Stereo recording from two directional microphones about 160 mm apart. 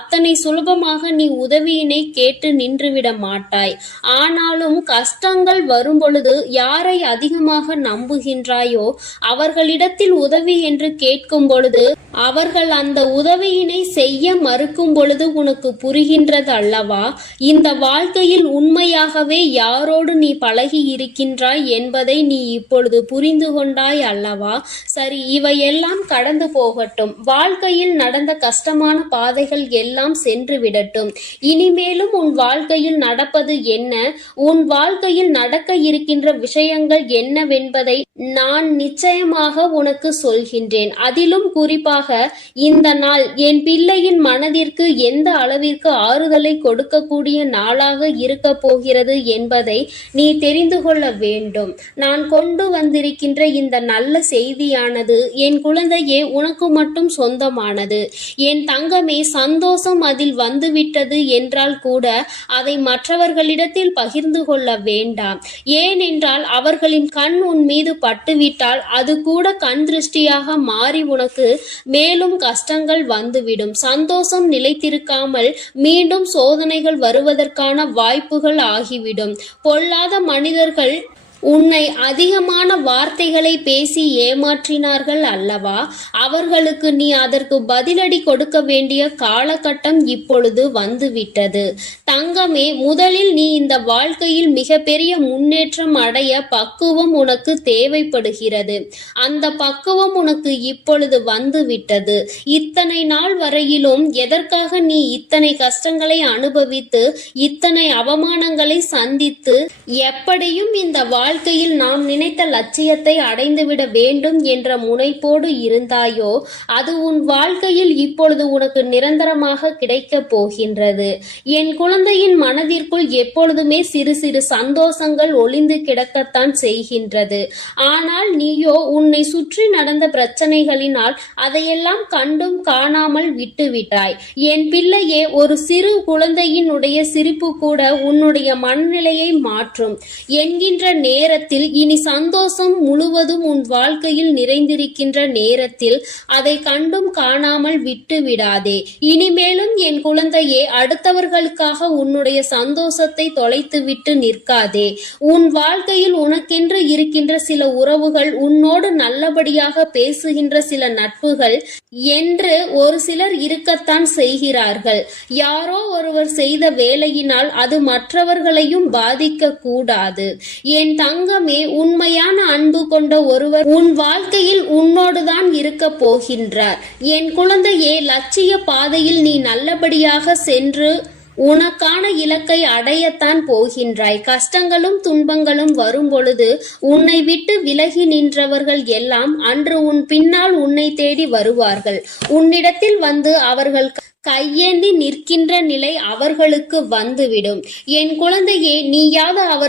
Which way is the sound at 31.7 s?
35° left (ahead or behind).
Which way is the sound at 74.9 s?
40° left (ahead or behind).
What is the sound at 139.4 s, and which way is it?
A woman's voice, 45° left (ahead or behind).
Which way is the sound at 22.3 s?
40° left (ahead or behind).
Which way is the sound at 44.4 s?
35° left (ahead or behind).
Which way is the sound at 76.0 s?
35° left (ahead or behind).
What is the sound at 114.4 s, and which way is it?
A woman's voice, 35° left (ahead or behind).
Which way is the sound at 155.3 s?
45° left (ahead or behind).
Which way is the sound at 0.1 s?
40° left (ahead or behind).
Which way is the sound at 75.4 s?
Centre (ahead or behind).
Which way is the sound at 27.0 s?
45° left (ahead or behind).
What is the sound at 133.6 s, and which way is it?
A woman's voice, 35° left (ahead or behind).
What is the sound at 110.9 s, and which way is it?
A woman's voice, 45° left (ahead or behind).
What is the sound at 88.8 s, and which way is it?
A woman's voice, 45° left (ahead or behind).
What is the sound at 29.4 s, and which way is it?
A woman's voice, 50° left (ahead or behind).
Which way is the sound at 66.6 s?
40° left (ahead or behind).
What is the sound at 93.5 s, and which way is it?
A woman's voice, 40° left (ahead or behind).